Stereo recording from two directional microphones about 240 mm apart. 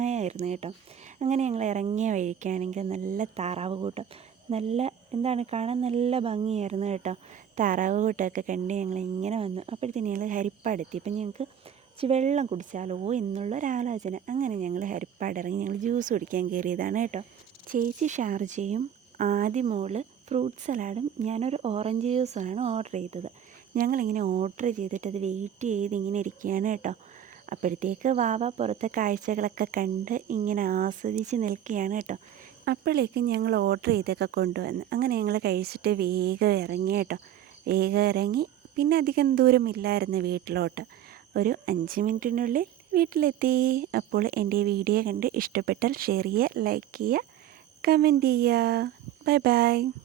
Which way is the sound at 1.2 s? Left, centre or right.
Right.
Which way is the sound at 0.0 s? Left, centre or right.
Right.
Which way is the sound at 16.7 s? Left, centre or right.
Right.